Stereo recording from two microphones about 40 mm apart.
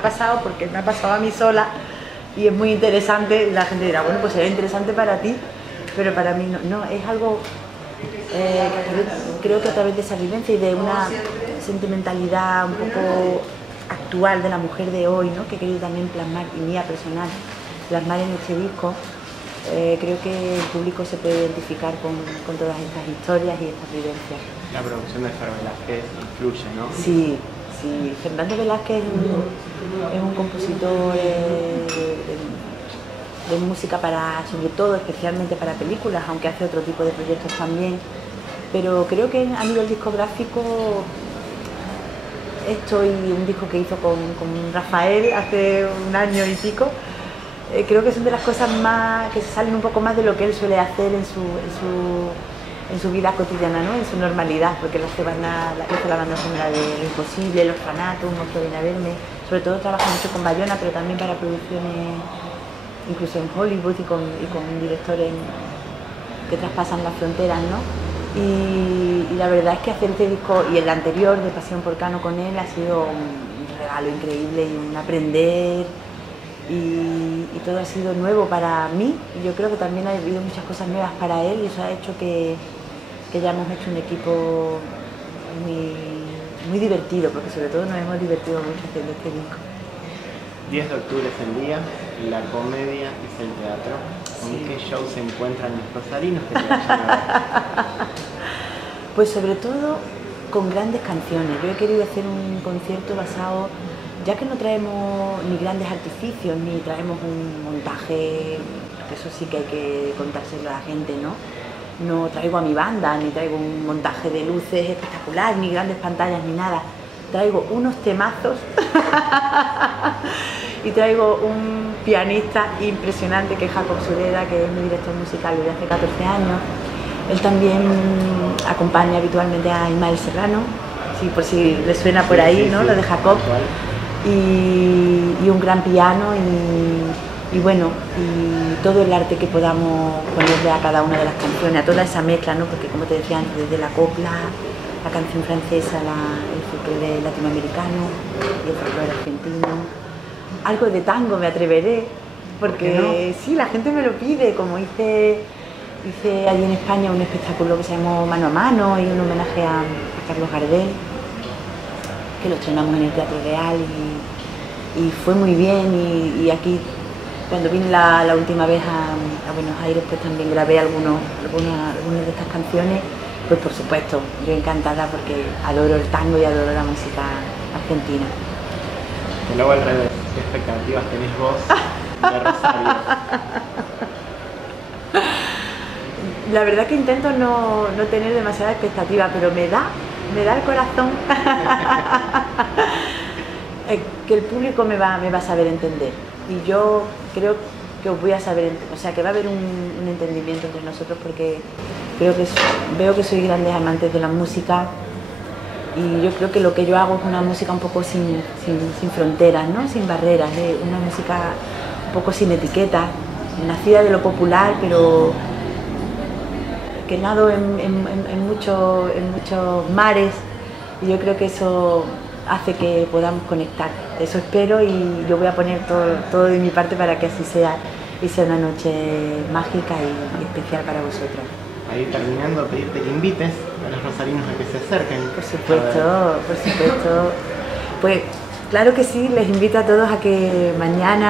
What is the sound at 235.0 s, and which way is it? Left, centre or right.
Speech, centre.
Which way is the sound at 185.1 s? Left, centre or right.
Centre.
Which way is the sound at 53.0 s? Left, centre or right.
Centre.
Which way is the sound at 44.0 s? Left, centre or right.
Centre.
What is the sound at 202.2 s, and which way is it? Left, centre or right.
Speech, centre.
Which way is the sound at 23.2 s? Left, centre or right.
Centre.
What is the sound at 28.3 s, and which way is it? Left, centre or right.
Speech, centre.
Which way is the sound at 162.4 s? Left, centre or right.
Centre.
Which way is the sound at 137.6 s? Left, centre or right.
Centre.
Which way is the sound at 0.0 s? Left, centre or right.
Centre.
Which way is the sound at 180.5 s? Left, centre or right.
Centre.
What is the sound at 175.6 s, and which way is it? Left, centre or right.
Speech, centre.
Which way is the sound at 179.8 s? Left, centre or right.
Centre.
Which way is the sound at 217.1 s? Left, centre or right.
Centre.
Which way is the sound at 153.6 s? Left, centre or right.
Centre.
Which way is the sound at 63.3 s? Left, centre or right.
Centre.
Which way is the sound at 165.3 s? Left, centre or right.
Centre.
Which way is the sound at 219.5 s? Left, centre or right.
Centre.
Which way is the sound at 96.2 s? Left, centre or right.
Centre.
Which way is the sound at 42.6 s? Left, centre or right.
Centre.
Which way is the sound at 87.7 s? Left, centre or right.
Centre.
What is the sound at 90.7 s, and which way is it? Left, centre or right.
Speech, centre.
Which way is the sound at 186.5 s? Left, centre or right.
Centre.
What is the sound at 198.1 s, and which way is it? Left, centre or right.
Speech, centre.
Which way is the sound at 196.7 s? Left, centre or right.
Centre.